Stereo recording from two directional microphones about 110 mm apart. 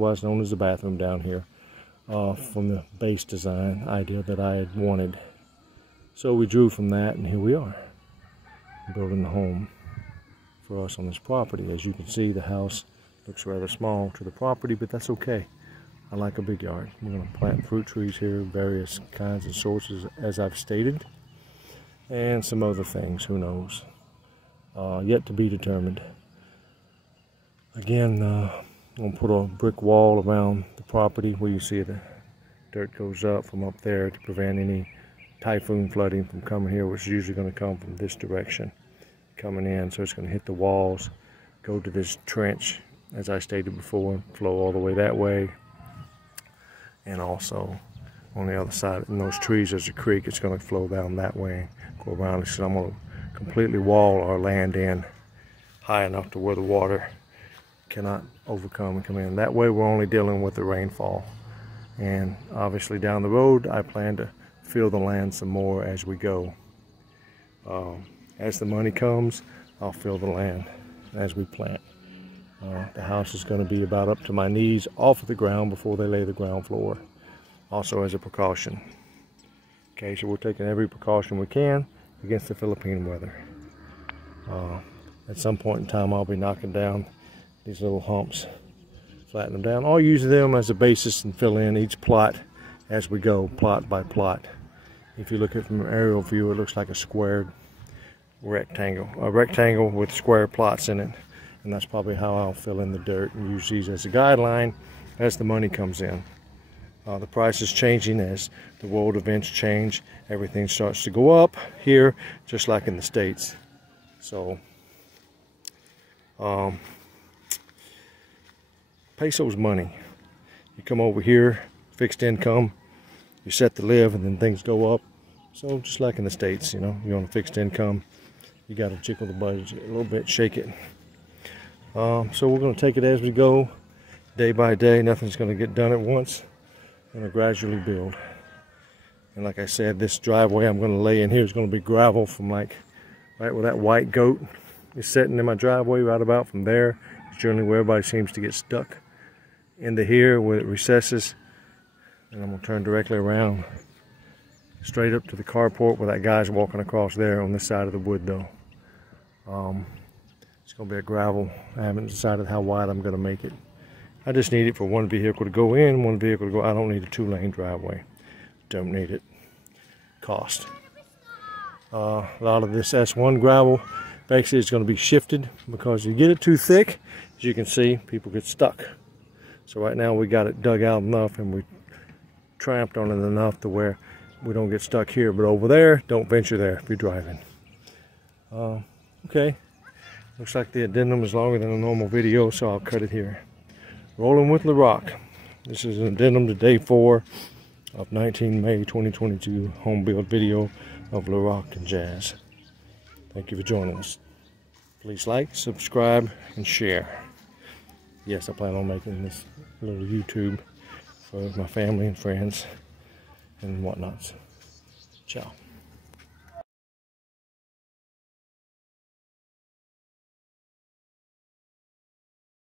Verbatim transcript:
was known as the bathroom down here uh, from the base design idea that I had wanted. So we drew from that, and here we are, building the home for us on this property. As you can see, the house looks rather small to the property, but that's okay. I like a big yard. We're going to plant fruit trees here, various kinds and sources, as I've stated, and some other things, who knows, uh, yet to be determined. Again, uh, I'm going to put a brick wall around the property where you see the dirt goes up from up there to prevent any typhoon flooding from coming here, which is usually going to come from this direction coming in. So it's going to hit the walls, go to this trench, as I stated before, flow all the way that way. And also on the other side, in those trees, there's a creek. It's going to flow down that way, go around. So I'm going to completely wall our land in high enough to where the water cannot overcome and come in. That way we're only dealing with the rainfall. And obviously down the road, I plan to fill the land some more as we go. Um, as the money comes, I'll fill the land as we plant. Uh, the house is going to be about up to my knees off of the ground before they lay the ground floor, also as a precaution. Okay, so we're taking every precaution we can against the Philippine weather. Uh, at some point in time, I'll be knocking down these little humps, flatten them down. I'll use them as a basis and fill in each plot as we go, plot by plot. If you look at it from an aerial view, it looks like a squared rectangle, a rectangle with square plots in it. And that's probably how I'll fill in the dirt and use these as a guideline as the money comes in. Uh, the price is changing as the world events change. Everything starts to go up here, just like in the States. So, um, peso's money. You come over here, fixed income, you're set to live, and then things go up. So just like in the States, you know, you're on a fixed income, you got to jiggle the budget a little bit, shake it. Um, so we're going to take it as we go, day by day. Nothing's going to get done at once. I'm going to gradually build. And like I said, this driveway I'm going to lay in here is going to be gravel from like right where that white goat is sitting in my driveway, right about from there. It's generally where everybody seems to get stuck into here where it recesses. And I'm going to turn directly around, straight up to the carport where that guy's walking across there on this side of the wood though. Um, It's going to be a gravel. I haven't decided how wide I'm going to make it. I just need it for one vehicle to go in, one vehicle to go. I don't need a two-lane driveway. Don't need it. Cost. Uh, a lot of this S one gravel basically is going to be shifted because you get it too thick, as you can see, people get stuck. So right now we got it dug out enough and we tramped on it enough to where we don't get stuck here. But over there, don't venture there if you're driving. Uh, okay. Looks like the addendum is longer than a normal video, so I'll cut it here. Rolling with LaRock. This is an addendum to day four of nineteen May twenty twenty-two home build video of LaRock and Jazz. Thank you for joining us. Please like, subscribe, and share. Yes, I plan on making this little YouTube for my family and friends and whatnots. Ciao.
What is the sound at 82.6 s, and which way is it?
Speech, 35° right (ahead or behind).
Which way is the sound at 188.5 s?
50° right (ahead or behind).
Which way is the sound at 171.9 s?
65° right (ahead or behind).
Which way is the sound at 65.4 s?
40° right (ahead or behind).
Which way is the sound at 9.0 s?
75° right (ahead or behind).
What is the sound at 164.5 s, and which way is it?
Speech, 20° right (ahead or behind).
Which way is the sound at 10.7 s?
60° right (ahead or behind).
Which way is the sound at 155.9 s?
15° right (ahead or behind).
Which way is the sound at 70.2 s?
45° right (ahead or behind).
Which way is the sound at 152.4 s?
35° right (ahead or behind).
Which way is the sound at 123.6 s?
25° right (ahead or behind).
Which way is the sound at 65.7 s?
30° right (ahead or behind).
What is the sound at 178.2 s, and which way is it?
Speech, 20° right (ahead or behind).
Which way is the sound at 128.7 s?
50° right (ahead or behind).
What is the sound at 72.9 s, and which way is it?
Speech, 50° right (ahead or behind).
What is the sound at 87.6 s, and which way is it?
Speech, 50° right (ahead or behind).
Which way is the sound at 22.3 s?
50° right (ahead or behind).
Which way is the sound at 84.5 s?
55° right (ahead or behind).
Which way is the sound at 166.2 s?
25° right (ahead or behind).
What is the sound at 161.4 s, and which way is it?
Speech, 55° right (ahead or behind).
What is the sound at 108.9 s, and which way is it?
Speech, 25° right (ahead or behind).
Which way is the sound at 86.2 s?
30° right (ahead or behind).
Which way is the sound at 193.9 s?
50° right (ahead or behind).